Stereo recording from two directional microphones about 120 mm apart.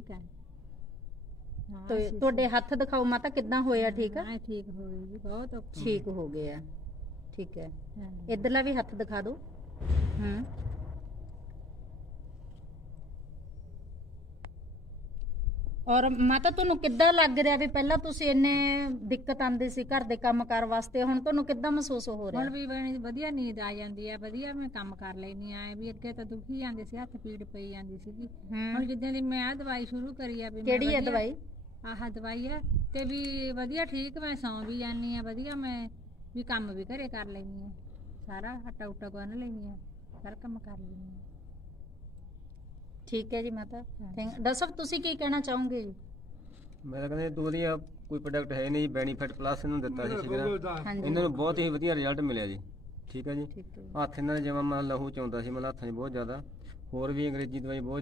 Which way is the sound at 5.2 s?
40° right (ahead or behind).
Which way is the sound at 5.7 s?
25° right (ahead or behind).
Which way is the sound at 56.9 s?
50° right (ahead or behind).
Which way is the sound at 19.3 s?
25° right (ahead or behind).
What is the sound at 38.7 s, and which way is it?
A man's voice, 25° right (ahead or behind).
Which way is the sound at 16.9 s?
35° right (ahead or behind).